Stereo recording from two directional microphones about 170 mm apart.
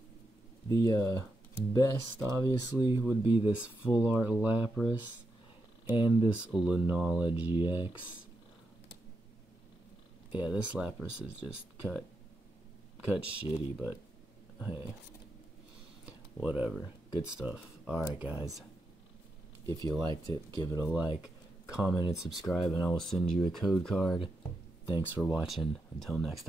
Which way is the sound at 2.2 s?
20° right (ahead or behind).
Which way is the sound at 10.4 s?
5° right (ahead or behind).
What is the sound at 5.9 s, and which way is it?
Speech, 10° right (ahead or behind).